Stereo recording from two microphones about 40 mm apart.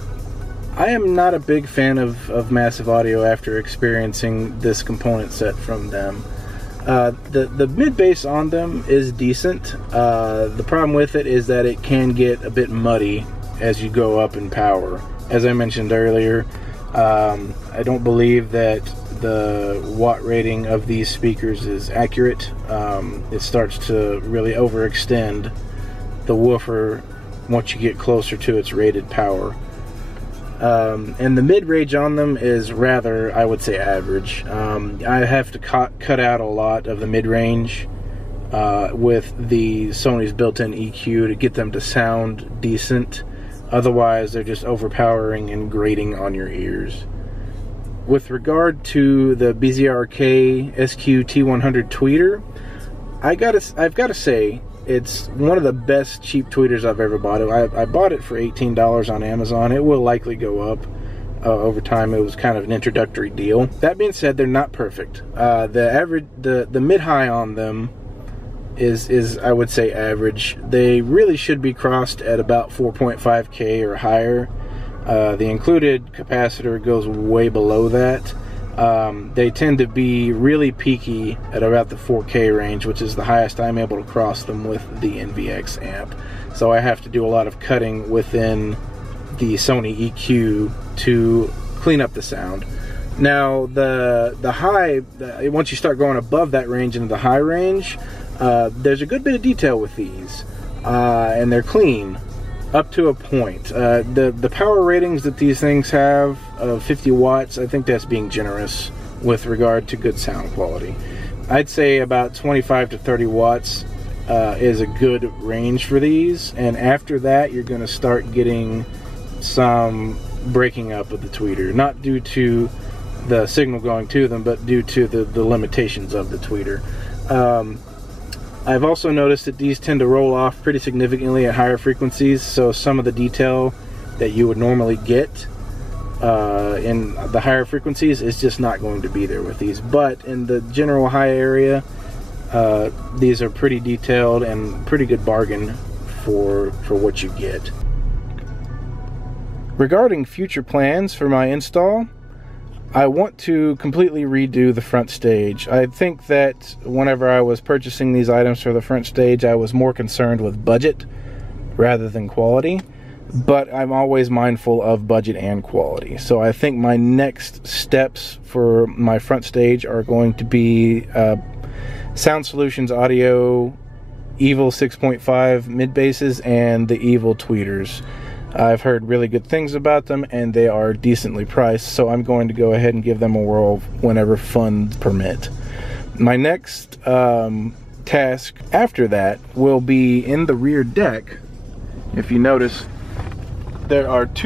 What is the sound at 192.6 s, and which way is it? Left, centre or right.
Speech, centre.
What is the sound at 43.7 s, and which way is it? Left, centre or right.
Speech, centre.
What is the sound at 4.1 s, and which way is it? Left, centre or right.
Speech, centre.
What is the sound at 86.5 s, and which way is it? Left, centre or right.
Speech, centre.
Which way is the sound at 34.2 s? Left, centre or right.
Centre.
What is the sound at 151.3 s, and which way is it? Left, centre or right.
Speech, centre.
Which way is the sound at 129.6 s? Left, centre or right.
Centre.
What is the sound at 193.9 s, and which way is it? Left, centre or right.
Speech, centre.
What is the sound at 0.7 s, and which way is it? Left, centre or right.
Speech, centre.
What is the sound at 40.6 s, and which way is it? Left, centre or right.
Speech, centre.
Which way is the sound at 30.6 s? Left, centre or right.
Centre.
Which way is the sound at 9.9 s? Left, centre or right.
Centre.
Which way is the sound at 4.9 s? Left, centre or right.
Centre.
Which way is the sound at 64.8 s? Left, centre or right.
Centre.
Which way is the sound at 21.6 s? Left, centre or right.
Centre.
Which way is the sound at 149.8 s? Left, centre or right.
Centre.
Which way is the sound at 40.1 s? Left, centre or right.
Left.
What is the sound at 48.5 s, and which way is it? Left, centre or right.
Speech, centre.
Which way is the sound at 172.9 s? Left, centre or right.
Centre.